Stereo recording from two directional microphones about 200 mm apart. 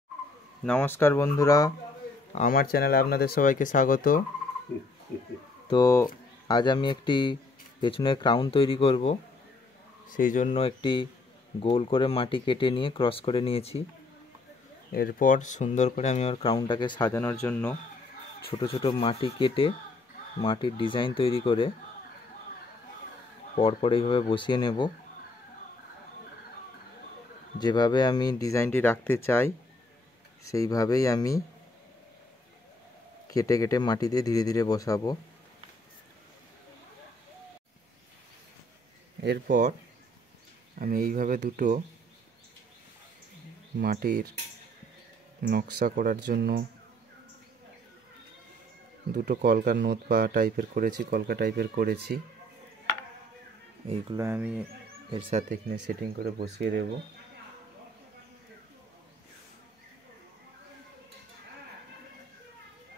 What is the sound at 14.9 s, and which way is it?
Speech, 45° left (ahead or behind).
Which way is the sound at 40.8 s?
45° right (ahead or behind).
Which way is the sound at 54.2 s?
10° right (ahead or behind).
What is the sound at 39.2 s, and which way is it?
Speech, 55° right (ahead or behind).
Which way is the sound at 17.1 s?
10° left (ahead or behind).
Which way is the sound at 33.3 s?
15° left (ahead or behind).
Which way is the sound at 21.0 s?
25° left (ahead or behind).